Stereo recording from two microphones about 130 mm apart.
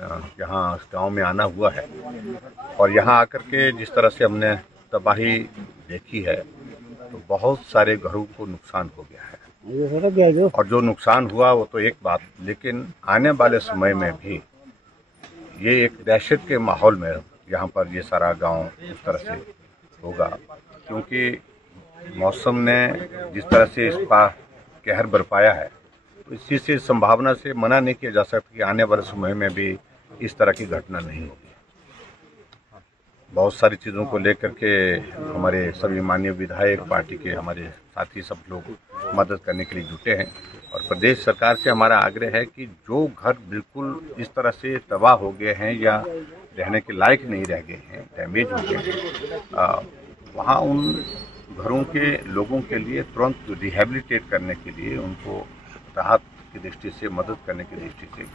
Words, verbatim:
यहाँ गांव में आना हुआ है और यहाँ आकर के जिस तरह से हमने तबाही देखी है तो बहुत सारे घरों को नुकसान हो गया है और जो नुकसान हुआ वो तो एक बात, लेकिन आने वाले समय में भी ये एक दहशत के माहौल में यहाँ पर ये सारा गांव उस तरह से होगा, क्योंकि मौसम ने जिस तरह से इस पर कहर बरपाया है तो इसी से संभावना से मना नहीं किया जा सकता कि आने वाले समय में भी इस तरह की घटना नहीं होगी। बहुत सारी चीज़ों को लेकर के हमारे सभी माननीय विधायक पार्टी के हमारे साथी सब लोग मदद करने के लिए जुटे हैं और प्रदेश सरकार से हमारा आग्रह है कि जो घर बिल्कुल इस तरह से तबाह हो गए हैं या रहने के लायक नहीं रह गए हैं, डैमेज हो गए हैं, वहाँ उन घरों के लोगों के लिए तुरंत रिहेबिलिटेट करने के लिए, उनको राहत की दृष्टि से, मदद करने की दृष्टि से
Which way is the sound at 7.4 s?
10° right (ahead or behind).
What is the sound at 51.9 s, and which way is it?
Speech, centre (ahead or behind).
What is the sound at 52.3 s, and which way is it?
Speech, 15° left (ahead or behind).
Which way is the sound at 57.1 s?
10° left (ahead or behind).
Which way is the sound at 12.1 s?
10° right (ahead or behind).